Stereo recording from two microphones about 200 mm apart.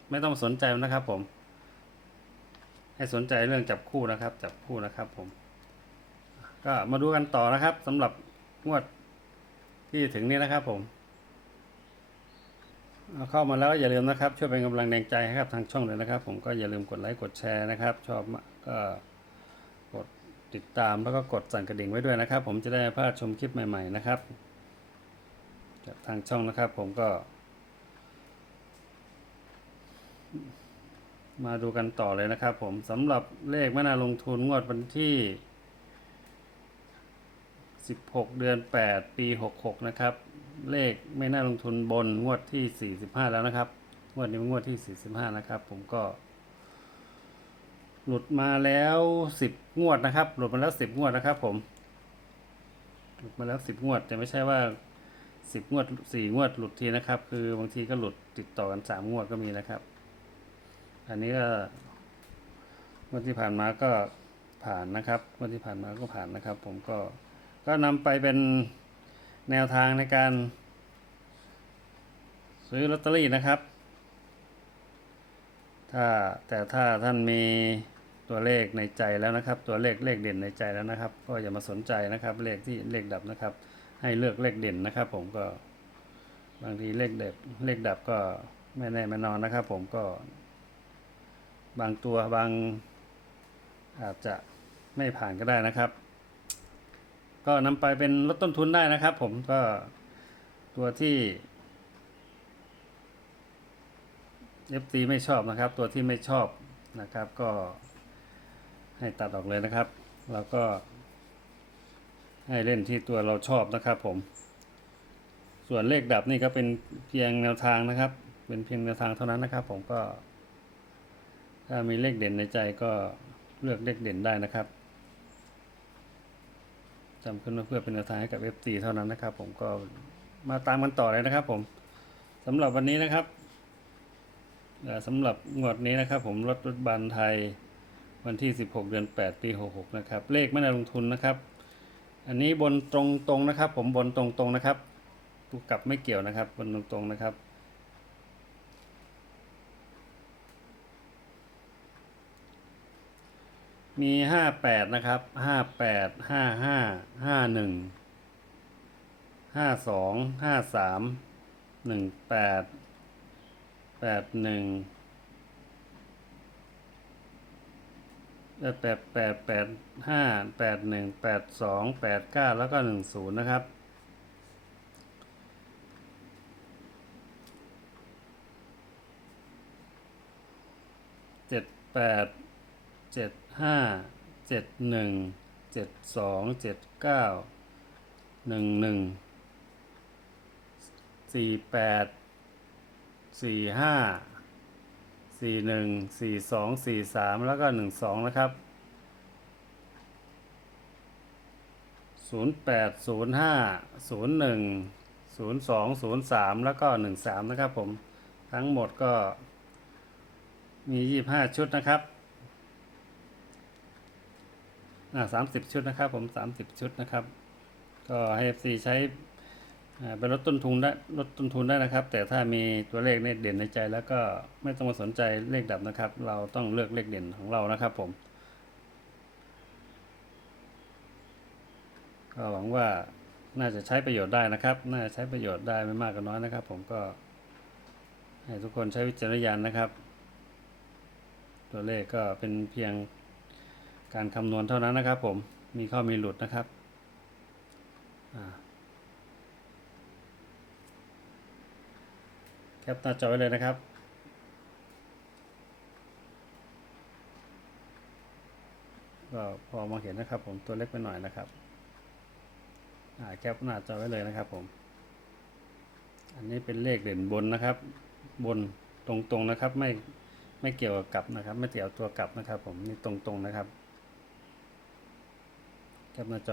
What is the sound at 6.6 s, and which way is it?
Speech, 20° right (ahead or behind).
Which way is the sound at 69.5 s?
20° right (ahead or behind).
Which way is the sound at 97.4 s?
20° right (ahead or behind).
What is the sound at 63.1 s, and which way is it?
Speech, 20° right (ahead or behind).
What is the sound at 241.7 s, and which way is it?
Speech, 25° right (ahead or behind).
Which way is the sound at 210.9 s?
20° right (ahead or behind).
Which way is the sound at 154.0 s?
25° right (ahead or behind).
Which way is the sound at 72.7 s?
20° right (ahead or behind).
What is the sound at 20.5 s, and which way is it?
Speech, 20° right (ahead or behind).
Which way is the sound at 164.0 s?
20° right (ahead or behind).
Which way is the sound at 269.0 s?
25° right (ahead or behind).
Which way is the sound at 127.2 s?
25° right (ahead or behind).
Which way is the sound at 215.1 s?
25° right (ahead or behind).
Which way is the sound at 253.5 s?
20° right (ahead or behind).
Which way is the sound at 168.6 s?
25° right (ahead or behind).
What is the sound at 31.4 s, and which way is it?
Speech, 20° right (ahead or behind).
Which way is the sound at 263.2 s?
15° right (ahead or behind).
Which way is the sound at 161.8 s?
25° right (ahead or behind).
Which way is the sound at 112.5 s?
25° right (ahead or behind).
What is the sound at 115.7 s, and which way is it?
Speech, 25° right (ahead or behind).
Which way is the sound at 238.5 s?
25° right (ahead or behind).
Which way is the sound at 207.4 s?
25° right (ahead or behind).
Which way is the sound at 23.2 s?
25° right (ahead or behind).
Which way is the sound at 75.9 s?
20° right (ahead or behind).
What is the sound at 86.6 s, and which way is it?
Speech, 20° right (ahead or behind).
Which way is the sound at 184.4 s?
25° right (ahead or behind).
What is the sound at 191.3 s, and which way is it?
Speech, 20° right (ahead or behind).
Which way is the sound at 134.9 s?
30° right (ahead or behind).